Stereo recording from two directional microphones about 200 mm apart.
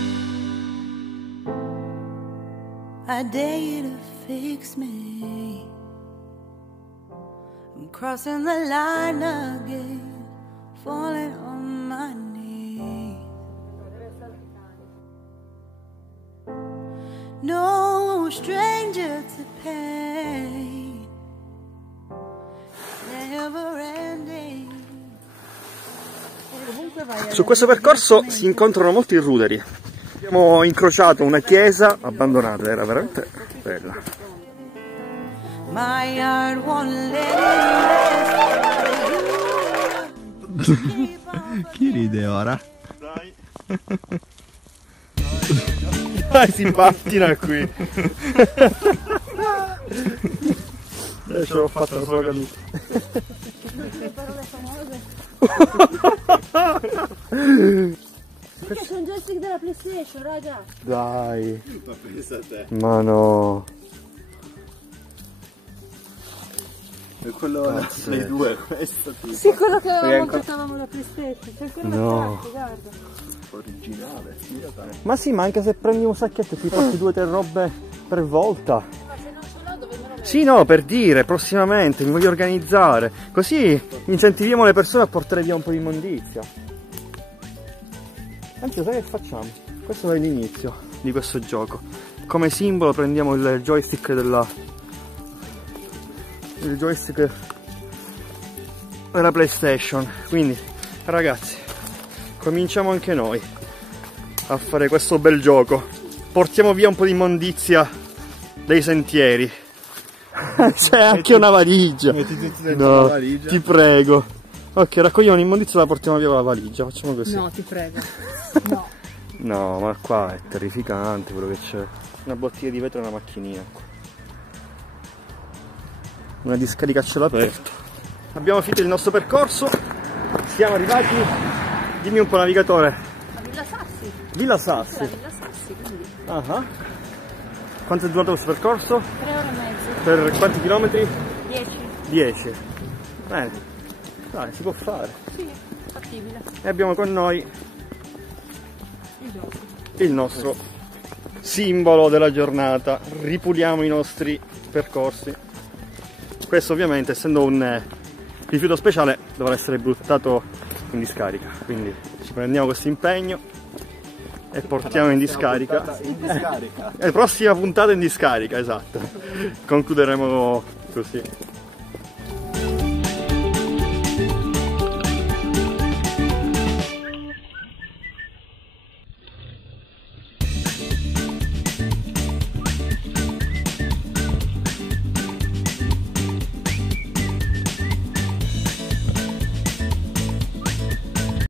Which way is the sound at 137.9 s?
10° right (ahead or behind).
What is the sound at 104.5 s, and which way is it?
Speech, centre (ahead or behind).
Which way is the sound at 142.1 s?
10° right (ahead or behind).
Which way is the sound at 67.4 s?
25° left (ahead or behind).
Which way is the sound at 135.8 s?
15° right (ahead or behind).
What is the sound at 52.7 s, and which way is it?
Speech, 15° right (ahead or behind).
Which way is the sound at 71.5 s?
Centre (ahead or behind).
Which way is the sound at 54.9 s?
5° right (ahead or behind).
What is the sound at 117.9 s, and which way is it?
Speech, 15° right (ahead or behind).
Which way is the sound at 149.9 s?
5° right (ahead or behind).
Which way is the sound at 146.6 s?
10° right (ahead or behind).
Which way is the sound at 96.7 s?
15° left (ahead or behind).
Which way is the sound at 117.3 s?
60° left (ahead or behind).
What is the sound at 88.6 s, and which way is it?
Speech, 15° left (ahead or behind).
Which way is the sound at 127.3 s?
35° right (ahead or behind).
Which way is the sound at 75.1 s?
15° right (ahead or behind).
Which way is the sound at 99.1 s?
15° left (ahead or behind).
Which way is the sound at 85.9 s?
5° left (ahead or behind).